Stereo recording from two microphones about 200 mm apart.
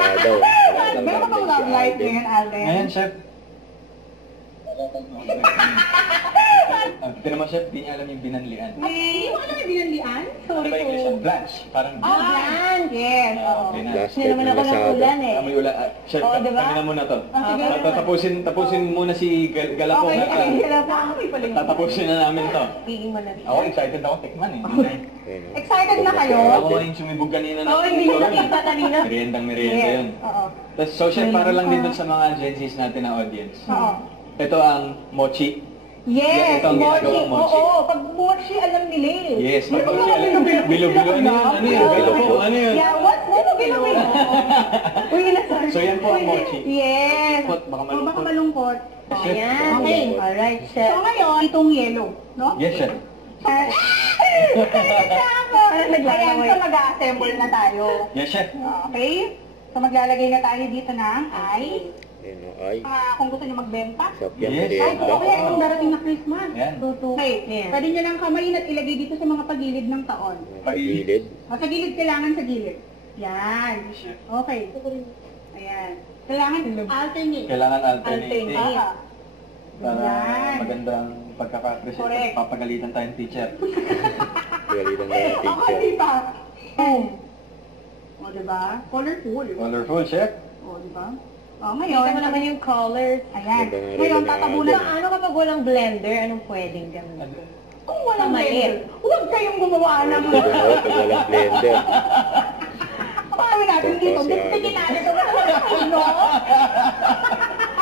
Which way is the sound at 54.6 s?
25° left (ahead or behind).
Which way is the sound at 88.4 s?
25° left (ahead or behind).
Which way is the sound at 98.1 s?
25° left (ahead or behind).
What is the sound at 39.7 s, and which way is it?
A woman's voice, 25° left (ahead or behind).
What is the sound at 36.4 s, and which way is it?
A woman's voice, 30° left (ahead or behind).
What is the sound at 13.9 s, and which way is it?
A woman's voice, 35° left (ahead or behind).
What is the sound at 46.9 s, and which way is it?
Speech, 25° left (ahead or behind).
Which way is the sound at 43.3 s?
25° left (ahead or behind).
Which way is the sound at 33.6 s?
25° left (ahead or behind).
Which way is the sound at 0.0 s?
25° left (ahead or behind).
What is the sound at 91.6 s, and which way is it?
A woman's voice, 25° left (ahead or behind).